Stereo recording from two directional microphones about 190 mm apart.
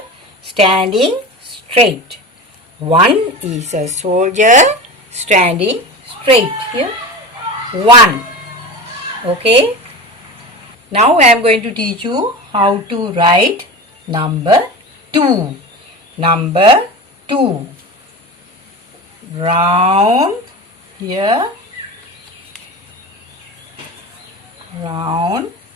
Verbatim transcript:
standing straight. One is a soldier standing straight. Here, one. Okay. Now I am going to teach you how to write number two. Number two. Round. Here. Round.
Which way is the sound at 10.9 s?
35° right (ahead or behind).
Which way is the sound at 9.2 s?
30° right (ahead or behind).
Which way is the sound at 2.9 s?
30° right (ahead or behind).